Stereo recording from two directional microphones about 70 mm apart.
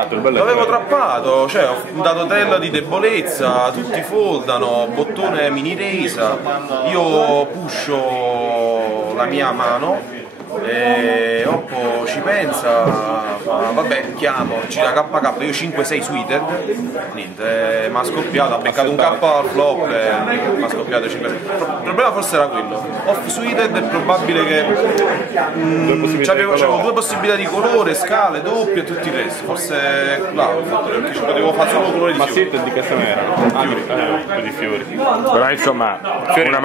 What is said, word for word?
L'avevo trappato, cioè ho dato tela di debolezza, tutti foldano, bottone mini resa, io pusho la mia mano e Oppo ci pensa, ma vabbè, chiamo, gira K K, io cinque sei suited, niente, mi ha scoppiato, ha beccato un K al flop e mi ha scoppiato cinque sei. Il problema forse era quello, off suited è probabile che mm, c'avevo due possibilità di colore, scale, doppie e tutto il resto, forse là ho fatto perché ci potevo fare solo colore di fiori. Ma sì, di che se n'era? Ah, di fiori. Però insomma, una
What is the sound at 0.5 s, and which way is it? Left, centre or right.
A man's voice, centre.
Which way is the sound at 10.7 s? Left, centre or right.
Centre.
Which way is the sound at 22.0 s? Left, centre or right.
Centre.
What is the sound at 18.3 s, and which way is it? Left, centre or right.
A man's voice, centre.